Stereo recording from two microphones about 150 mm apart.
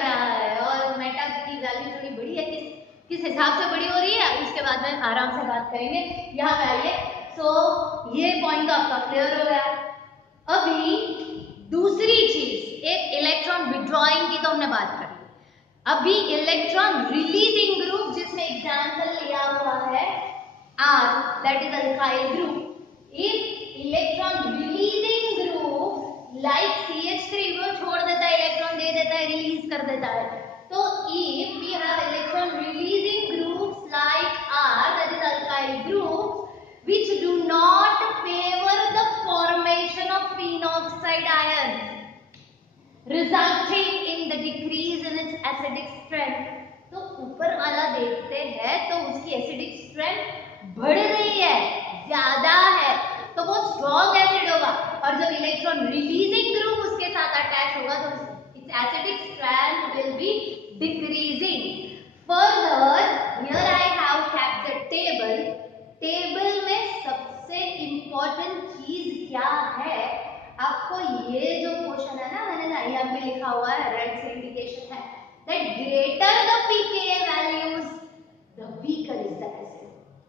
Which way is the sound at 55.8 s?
10° right (ahead or behind).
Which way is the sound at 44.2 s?
10° right (ahead or behind).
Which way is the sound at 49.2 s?
10° right (ahead or behind).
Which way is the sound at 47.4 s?
15° right (ahead or behind).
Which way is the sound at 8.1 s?
5° right (ahead or behind).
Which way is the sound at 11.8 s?
5° right (ahead or behind).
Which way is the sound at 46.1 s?
10° right (ahead or behind).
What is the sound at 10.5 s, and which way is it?
A woman's voice, 5° right (ahead or behind).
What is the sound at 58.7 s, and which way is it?
A woman's voice, 25° right (ahead or behind).